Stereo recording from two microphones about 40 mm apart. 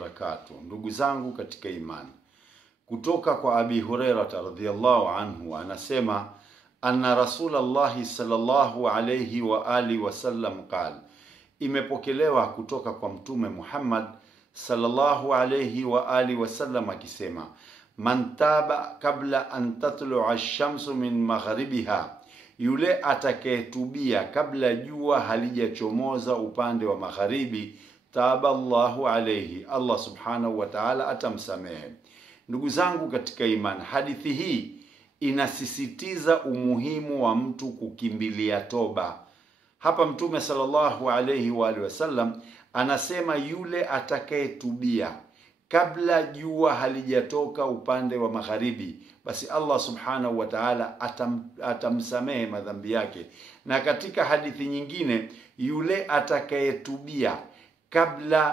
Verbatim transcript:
Barakatuh. Ndugu zangu katika imani, kutoka kwa Abi Hurairah radhiyallahu anhu anasema anna Rasulullah sallallahu alayhi wa alihi wasallam qala, imepokelewa kutoka kwa Mtume Muhammad sallallahu alayhi wa alihi wasallam akisema, man taba kabla an tatlu'a ash-shamsu min maghribiha, yule atakayetubia kabla jua halijachomoza upande wa magharibi, taba Allahu alayhi, Allah subhanahu wa ta'ala atamsamehe. Ndugu zangu katika imani, hadithi hii inasisitiza umuhimu wa mtu kukimbilia toba. Hapa Mtume sallallahu alayhi wa alihi wasallam anasema yule atakayetubia kabla jua halijatoka upande wa magharibi, basi Allah subhanahu wa ta'ala atam, atamsamehe madhambi yake. Na katika hadithi nyingine, yule atakayetubia kabla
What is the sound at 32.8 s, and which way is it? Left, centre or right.
Speech, left.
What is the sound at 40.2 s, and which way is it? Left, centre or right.
Speech, left.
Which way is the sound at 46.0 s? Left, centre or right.
Left.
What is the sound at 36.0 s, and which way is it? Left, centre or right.
Speech, left.